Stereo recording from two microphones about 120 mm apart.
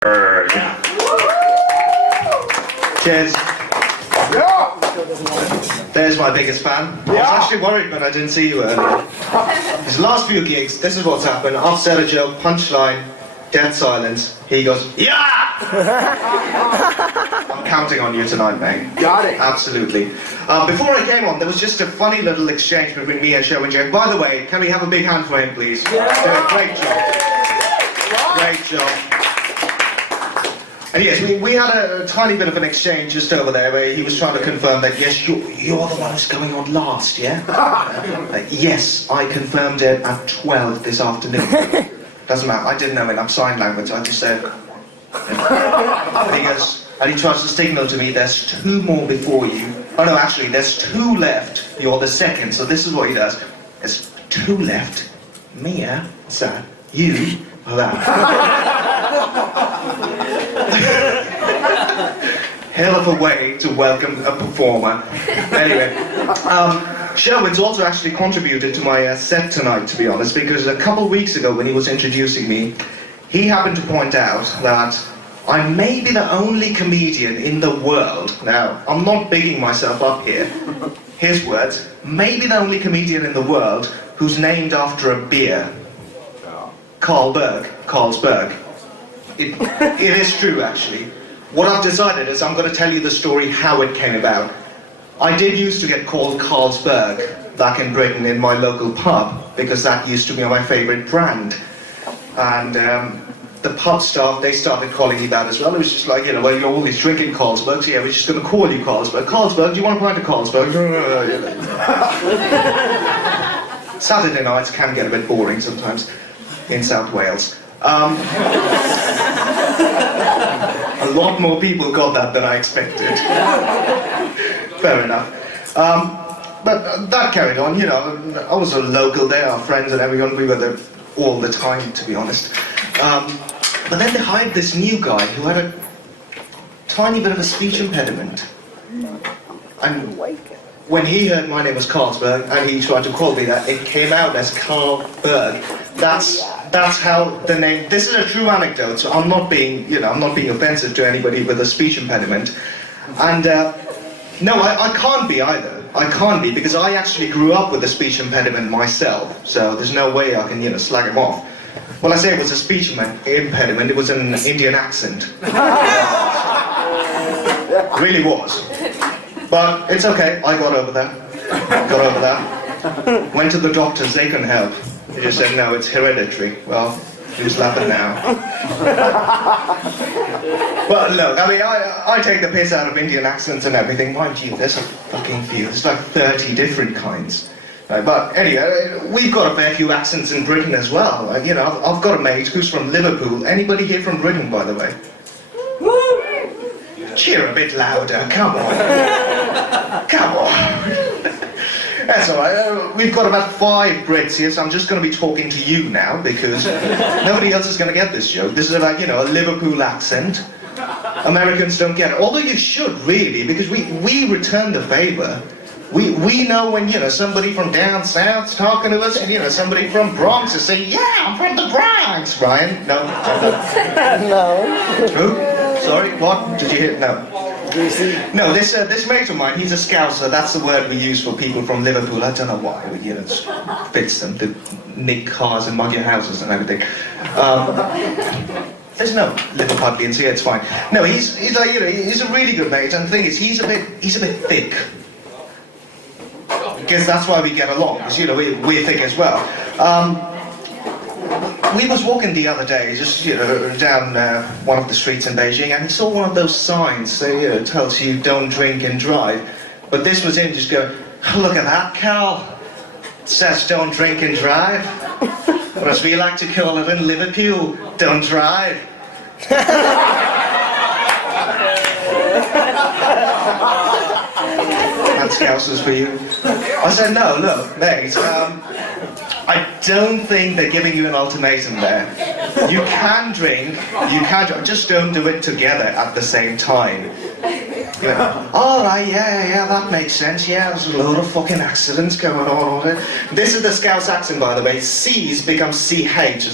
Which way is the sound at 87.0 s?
20° right (ahead or behind).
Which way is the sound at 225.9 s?
20° right (ahead or behind).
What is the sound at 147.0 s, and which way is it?
Speech, 25° right (ahead or behind).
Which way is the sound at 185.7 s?
20° right (ahead or behind).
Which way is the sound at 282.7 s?
20° right (ahead or behind).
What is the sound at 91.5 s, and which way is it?
A man's voice, 20° right (ahead or behind).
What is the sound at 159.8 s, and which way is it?
Speech, 20° right (ahead or behind).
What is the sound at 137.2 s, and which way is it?
Speech, 20° right (ahead or behind).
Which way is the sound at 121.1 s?
25° right (ahead or behind).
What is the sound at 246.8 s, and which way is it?
Speech, 20° right (ahead or behind).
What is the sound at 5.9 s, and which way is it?
Speech, 25° right (ahead or behind).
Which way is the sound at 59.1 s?
20° left (ahead or behind).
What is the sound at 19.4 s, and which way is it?
Speech, 20° right (ahead or behind).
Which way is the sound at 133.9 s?
20° right (ahead or behind).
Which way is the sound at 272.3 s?
20° left (ahead or behind).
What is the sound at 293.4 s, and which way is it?
Speech, 20° right (ahead or behind).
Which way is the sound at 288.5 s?
20° right (ahead or behind).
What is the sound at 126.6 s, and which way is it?
A man's voice, 20° right (ahead or behind).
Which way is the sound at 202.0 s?
20° right (ahead or behind).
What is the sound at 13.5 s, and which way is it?
Speech, 20° right (ahead or behind).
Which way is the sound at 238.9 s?
20° right (ahead or behind).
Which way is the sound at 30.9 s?
20° right (ahead or behind).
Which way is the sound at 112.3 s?
15° left (ahead or behind).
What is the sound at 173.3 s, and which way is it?
Speech, 25° right (ahead or behind).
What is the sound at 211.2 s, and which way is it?
Speech, 20° right (ahead or behind).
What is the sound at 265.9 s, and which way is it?
Speech, 20° right (ahead or behind).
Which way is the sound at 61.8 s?
20° right (ahead or behind).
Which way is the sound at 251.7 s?
20° right (ahead or behind).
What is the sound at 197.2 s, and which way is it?
Speech, 20° right (ahead or behind).